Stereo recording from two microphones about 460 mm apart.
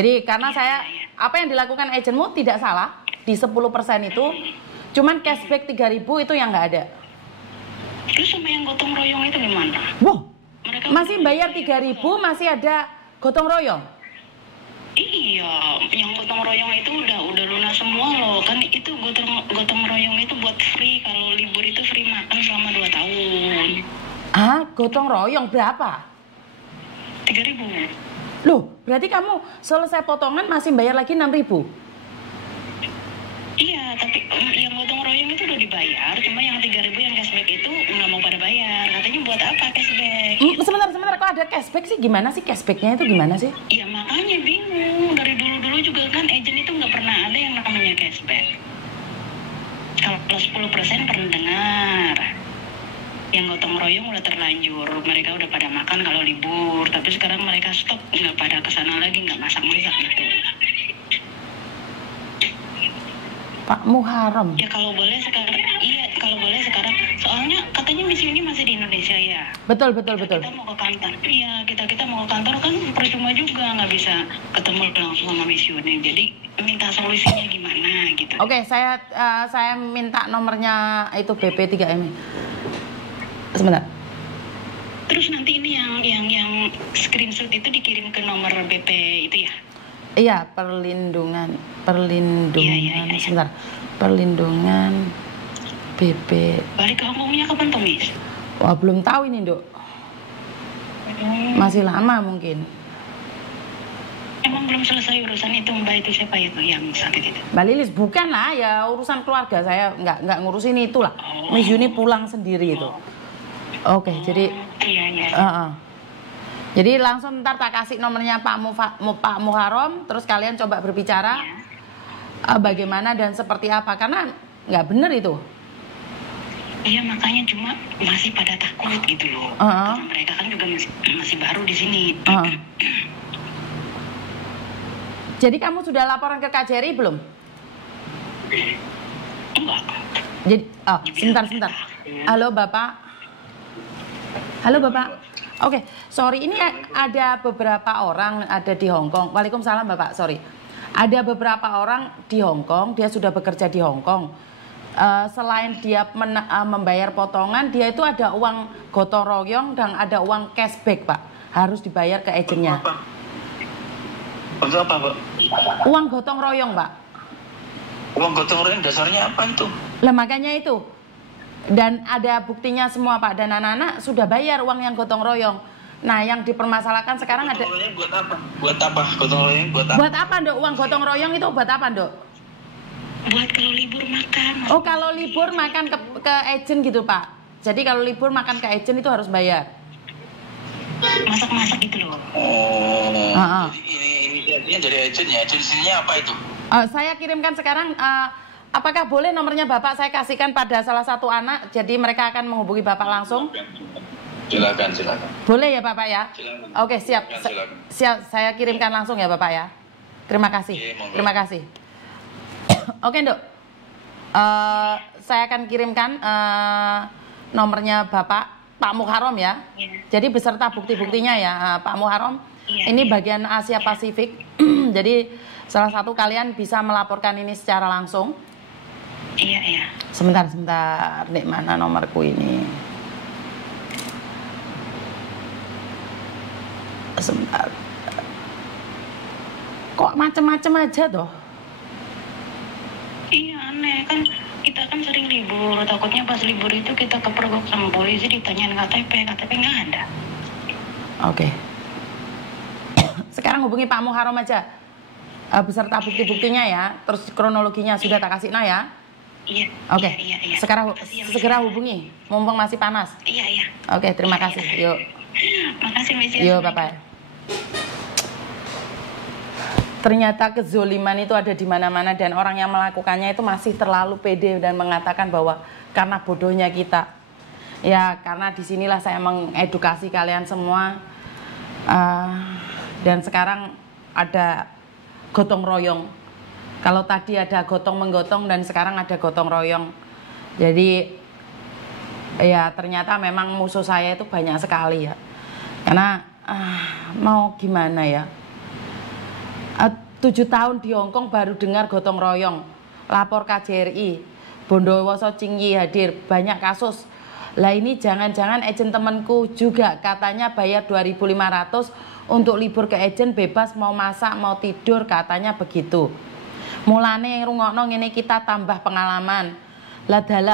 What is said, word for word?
Jadi karena saya, apa yang dilakukan agentmu tidak salah di sepuluh persen itu, cuman cashback tiga ribu itu yang nggak ada. Terus sama yang gotong royong itu gimana? Wah, mereka masih bayar tiga ribu, masih ada gotong royong? Iya, yang gotong royong itu udah udah lunas semua loh. Kan itu gotong gotong royong itu buat free, kalau libur itu free makan selama dua tahun. Ah, gotong royong berapa? tiga ribu. Loh, berarti kamu selesai potongan masih bayar lagi enam ribu? Iya, tapi yang gotong royong itu udah dibayar, cuma yang tiga ribu yang cashback itu nggak mau pada bayar. Katanya buat apa cashback? Mm, sebentar, sebentar, kalau ada cashback sih gimana sih? Cashbacknya itu gimana sih? Iya, makanya bingung. Dari dulu-dulu juga kan agent itu nggak pernah ada yang namanya cashback. Kalau sepuluh persen pernah dengar. Yang gotong royong udah terlanjur, mereka udah pada makan kalau libur, tapi sekarang mereka stop, nggak pada kesana lagi, nggak masak-masak gitu. Pak Muharrem. Ya kalau boleh sekarang, iya kalau boleh sekarang, soalnya katanya misi ini masih di Indonesia ya. Betul betul kita, betul. Kita mau ke kantor, iya kita kita mau ke kantor kan percuma juga, nggak bisa ketemu langsung sama misioner. Jadi minta solusinya gimana gitu. Oke, okay, saya uh, saya minta nomornya itu B P tiga M. Sebentar. Terus nanti ini yang yang yang screenshot itu dikirim ke nomor B P itu ya? Iya, perlindungan, perlindungan. Iya, iya, iya. Sebentar, perlindungan B P. Balik ke Hongkongnya kapan tuh, Miss? Wah, belum tahu ini, Dok. Hmm. Masih lama mungkin. Emang belum selesai urusan itu, Mbak itu siapa itu yang saat itu? Mbak Lilis, bukan lah, ya urusan keluarga saya nggak nggak ngurusin itu lah. Oh. Miss Yuni pulang sendiri itu. Oh. Oke, okay, oh, jadi, iya, iya. Uh -uh. jadi langsung ntar tak kasih nomornya Pak Mufa, Pak Muharrem, terus kalian coba berbicara iya. uh, bagaimana dan seperti apa, karena nggak bener itu. Iya, makanya cuma masih pada takut gitu loh, uh -uh. karena mereka kan juga masih, masih baru di sini. Uh -uh. Jadi kamu sudah laporan ke K J R I belum? Enggak. Jadi, oh, sebentar, sebentar. Halo Bapak. Halo Bapak. Oke, okay, sorry, ini ada beberapa orang ada di Hong Kong. Waalaikumsalam Bapak, sorry. Ada beberapa orang di Hong Kong, dia sudah bekerja di Hong Kong. Uh, selain dia uh, membayar potongan, dia itu ada uang gotong royong dan ada uang cashback Pak. Harus dibayar ke agennya. Untuk apa Pak? Uang gotong royong Pak. Uang gotong royong dasarnya apa itu? Lah makanya itu. Dan ada buktinya semua Pak, dan anak-anak sudah bayar uang yang gotong royong. Nah, yang dipermasalahkan sekarang ada buat apa? Buat apa? Gotong royong buat apa? Buat apa, Dok? Uang gotong royong itu buat apa, Dok? Buat kalau libur makan. Oh, kalau libur makan ke ke agent gitu, Pak. Jadi kalau libur makan ke agent itu harus bayar. Masak-masak gitu loh. Oh. Uh-huh. Jadi ini inisiatifnya dari agent ya. Agensinya apa itu? Uh, saya kirimkan sekarang. Uh, apakah boleh nomornya Bapak saya kasihkan pada salah satu anak? Jadi mereka akan menghubungi Bapak langsung. Silakan, silakan. Boleh ya Bapak ya? Silakan. Oke, siap. Silakan, silakan. Siap, saya kirimkan langsung ya Bapak ya. Terima kasih. Oke, terima kasih. Oke, Dok. Uh, saya akan kirimkan uh, nomornya Bapak Pak Muharram ya. Ya. Jadi beserta bukti-buktinya ya, uh, Pak Muharram. Ya, ini ya. Bagian Asia Pasifik. Jadi salah satu kalian bisa melaporkan ini secara langsung. Iya, iya. Sebentar, sebentar. Di mana nomorku ini? Sebentar. Kok macem-macem aja toh? Iya aneh kan, kita kan sering libur, takutnya pas libur itu kita kepergok sama polisi ditanyain K T P, K T P nggak ada. Oke. Sekarang hubungi Pak Muharram aja uh, beserta bukti-buktinya ya, terus kronologinya sudah tak kasih nah ya. Iya. Oke. Iya, iya, iya. Sekarang ya, segera hubungi, mumpung masih panas. Iya iya. Oke, terima iya, kasih. Iya. Yuk. Makasih Miss. Yuk, Bapak. Ternyata kezoliman itu ada di mana-mana dan orang yang melakukannya itu masih terlalu pede dan mengatakan bahwa karena bodohnya kita. Ya, karena disinilah saya mengedukasi kalian semua. Uh, dan sekarang ada gotong royong. Kalau tadi ada gotong menggotong dan sekarang ada gotong royong. Jadi ya ternyata memang musuh saya itu banyak sekali ya. Karena uh, mau gimana ya? Uh, tujuh tahun di Hongkong baru dengar gotong royong, lapor K J R I, Bondowoso Cingyi hadir, banyak kasus. Lah ini jangan-jangan agen temanku juga katanya bayar dua ribu lima ratus untuk libur ke agen, bebas mau masak mau tidur katanya begitu. Mulane rungokno ngene kita tambah pengalaman. Lah dalam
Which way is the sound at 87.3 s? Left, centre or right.
Left.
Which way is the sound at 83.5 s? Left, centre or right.
Centre.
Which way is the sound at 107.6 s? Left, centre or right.
Right.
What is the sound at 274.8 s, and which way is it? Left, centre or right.
A woman's voice, right.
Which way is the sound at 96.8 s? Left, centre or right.
Left.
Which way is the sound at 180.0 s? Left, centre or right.
Right.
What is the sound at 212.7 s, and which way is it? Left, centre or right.
Cough, right.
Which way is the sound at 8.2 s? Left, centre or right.
Left.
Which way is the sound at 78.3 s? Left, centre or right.
Right.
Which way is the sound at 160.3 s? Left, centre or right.
Right.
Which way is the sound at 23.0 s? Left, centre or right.
Left.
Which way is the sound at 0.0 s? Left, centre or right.
Right.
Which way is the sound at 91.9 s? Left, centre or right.
Right.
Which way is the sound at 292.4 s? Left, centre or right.
Right.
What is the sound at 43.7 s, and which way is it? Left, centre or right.
A woman's voice, left.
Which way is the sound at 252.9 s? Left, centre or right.
Right.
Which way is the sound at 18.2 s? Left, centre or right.
Left.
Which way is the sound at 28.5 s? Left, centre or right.
Right.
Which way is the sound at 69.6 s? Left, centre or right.
Right.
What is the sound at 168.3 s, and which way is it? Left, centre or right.
A man's voice, centre.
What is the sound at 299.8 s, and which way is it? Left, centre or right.
A woman's voice, right.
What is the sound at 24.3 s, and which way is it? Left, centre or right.
A woman's voice, right.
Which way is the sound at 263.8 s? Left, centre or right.
Right.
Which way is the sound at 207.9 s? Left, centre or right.
Right.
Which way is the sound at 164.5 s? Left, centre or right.
Centre.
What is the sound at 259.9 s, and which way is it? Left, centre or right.
A woman's voice, right.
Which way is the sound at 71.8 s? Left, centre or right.
Left.